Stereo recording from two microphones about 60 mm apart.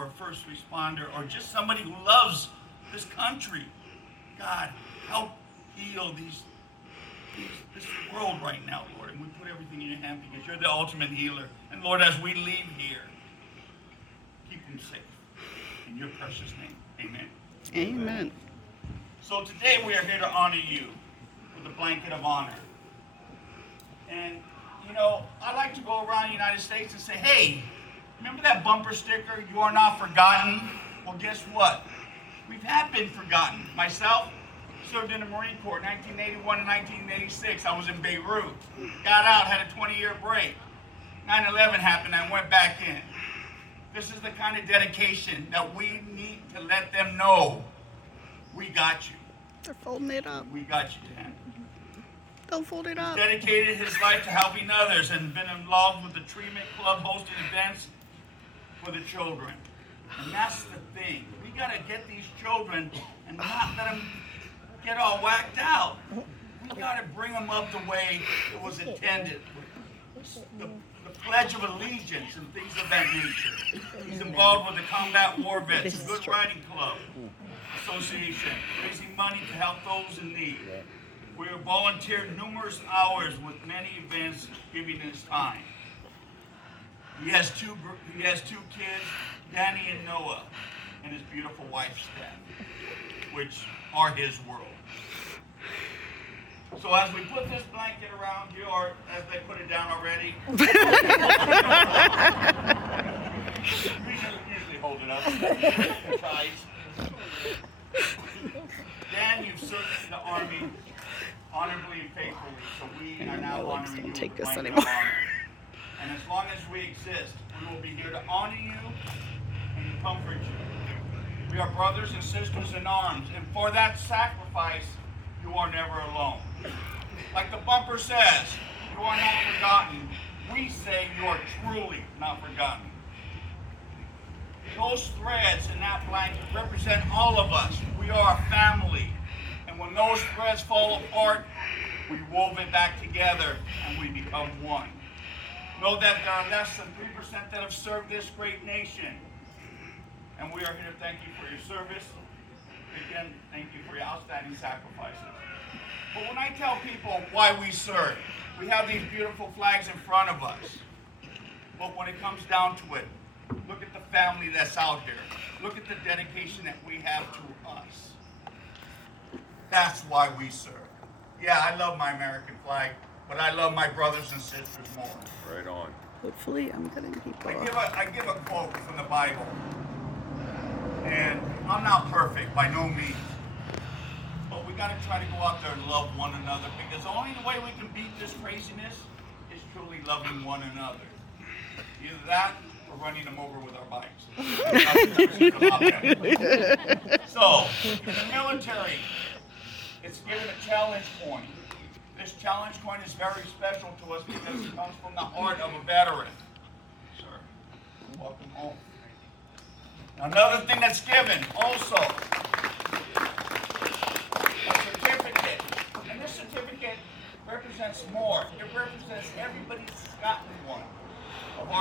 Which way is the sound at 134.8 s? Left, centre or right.
Left.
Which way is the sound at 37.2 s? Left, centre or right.
Left.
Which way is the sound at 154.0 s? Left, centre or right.
Left.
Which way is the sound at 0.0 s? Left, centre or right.
Left.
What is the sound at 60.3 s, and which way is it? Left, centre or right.
A man's voice, left.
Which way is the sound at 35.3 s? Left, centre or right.
Centre.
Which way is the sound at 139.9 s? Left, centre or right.
Left.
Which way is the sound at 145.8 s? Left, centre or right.
Left.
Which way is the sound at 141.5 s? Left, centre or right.
Centre.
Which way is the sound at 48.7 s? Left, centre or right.
Left.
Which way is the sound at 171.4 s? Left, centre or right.
Left.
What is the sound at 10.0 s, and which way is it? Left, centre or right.
A man's voice, left.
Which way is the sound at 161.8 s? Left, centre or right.
Left.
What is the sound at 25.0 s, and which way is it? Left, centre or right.
A man's voice, left.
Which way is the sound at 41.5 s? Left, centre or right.
Left.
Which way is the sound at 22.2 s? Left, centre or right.
Left.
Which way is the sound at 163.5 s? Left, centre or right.
Left.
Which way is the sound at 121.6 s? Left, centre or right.
Left.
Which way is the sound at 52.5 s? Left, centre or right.
Centre.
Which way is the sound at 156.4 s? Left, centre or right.
Left.